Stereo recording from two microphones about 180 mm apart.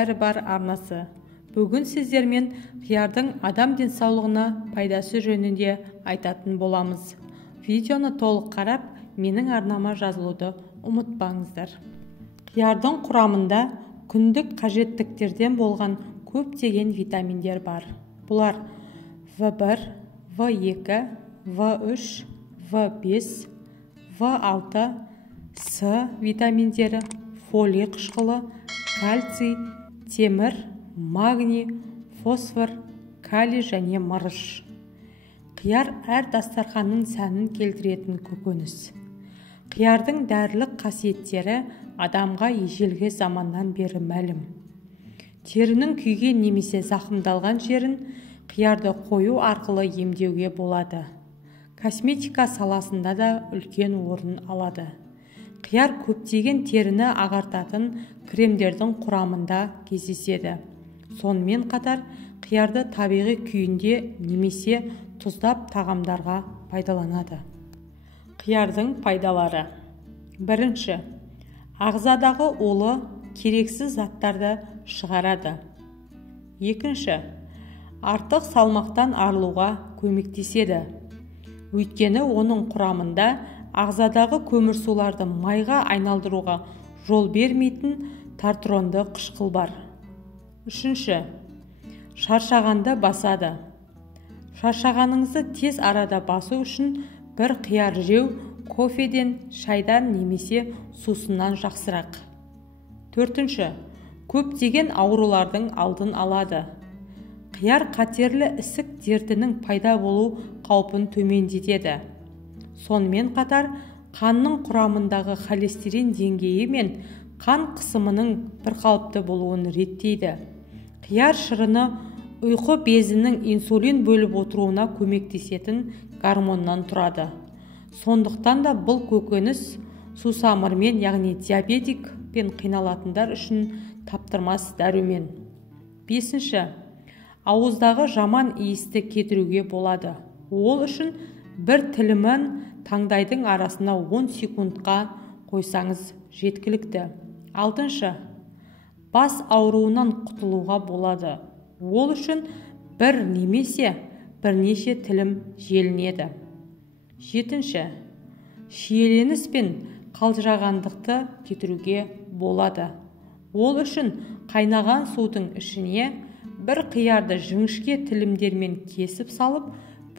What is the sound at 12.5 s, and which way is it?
A woman's voice, 40° left (ahead or behind).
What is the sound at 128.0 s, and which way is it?
A woman's voice, 45° left (ahead or behind).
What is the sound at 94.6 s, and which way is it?
Speech, 45° left (ahead or behind).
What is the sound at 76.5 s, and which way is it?
A woman's voice, 40° left (ahead or behind).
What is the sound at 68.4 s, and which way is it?
A woman's voice, 40° left (ahead or behind).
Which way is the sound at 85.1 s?
45° left (ahead or behind).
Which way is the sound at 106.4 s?
50° left (ahead or behind).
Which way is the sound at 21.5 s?
45° left (ahead or behind).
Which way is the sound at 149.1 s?
50° left (ahead or behind).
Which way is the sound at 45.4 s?
45° left (ahead or behind).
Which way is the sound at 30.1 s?
45° left (ahead or behind).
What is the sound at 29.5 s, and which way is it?
Speech, centre (ahead or behind).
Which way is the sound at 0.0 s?
55° left (ahead or behind).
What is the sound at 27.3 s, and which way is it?
Speech, 45° left (ahead or behind).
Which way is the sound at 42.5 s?
45° left (ahead or behind).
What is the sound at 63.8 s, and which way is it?
A woman's voice, 45° left (ahead or behind).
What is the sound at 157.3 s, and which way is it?
Speech, 45° left (ahead or behind).